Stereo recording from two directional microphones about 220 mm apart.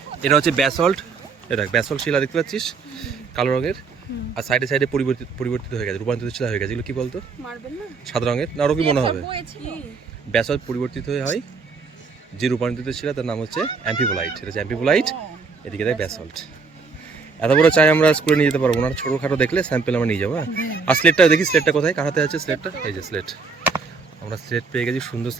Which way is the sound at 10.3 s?
Centre (ahead or behind).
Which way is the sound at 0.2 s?
Centre (ahead or behind).